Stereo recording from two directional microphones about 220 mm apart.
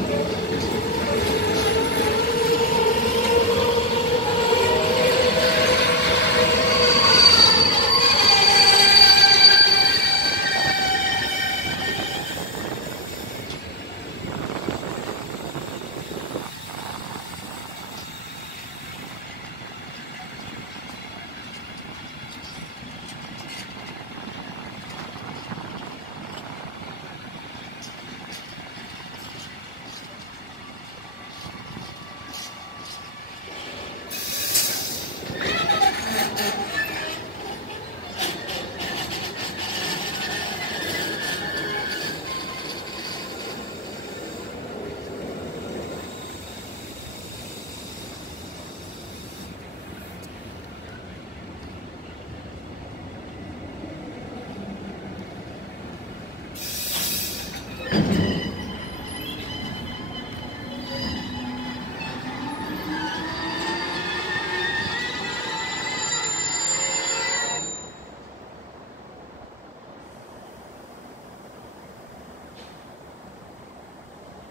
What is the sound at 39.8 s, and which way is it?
Rub, 20° left (ahead or behind).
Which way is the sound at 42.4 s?
20° left (ahead or behind).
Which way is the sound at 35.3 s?
50° left (ahead or behind).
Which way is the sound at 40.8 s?
20° left (ahead or behind).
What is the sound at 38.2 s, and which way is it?
Train, 30° left (ahead or behind).